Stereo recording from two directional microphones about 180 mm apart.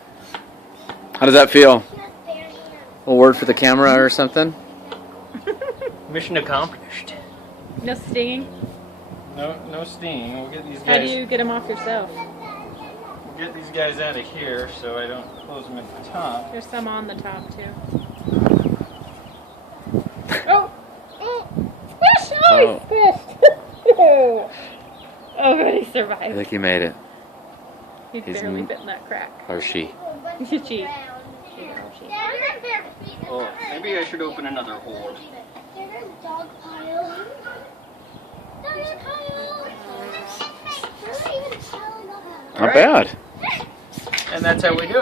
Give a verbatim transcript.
How does that feel? A word for the camera or something? Mission accomplished. No stinging? No, no stinging. We'll get these guys. How do you get them off yourself? We'll get these guys out of here so I don't close them at the top. There's some on the top too. Oh! Fish! Oh, he's fished! Oh, but he survived. I think he made it. He's, he's barely bitten that crack. Or she. She. She. Oh, maybe I should open another hole. There's a dog pile. Dog pile. Not bad. And that's how we do it.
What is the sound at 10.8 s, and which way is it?
Speech, 30° right (ahead or behind).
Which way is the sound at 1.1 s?
10° left (ahead or behind).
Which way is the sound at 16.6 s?
20° right (ahead or behind).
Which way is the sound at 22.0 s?
35° right (ahead or behind).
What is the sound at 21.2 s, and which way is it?
Owl, 35° right (ahead or behind).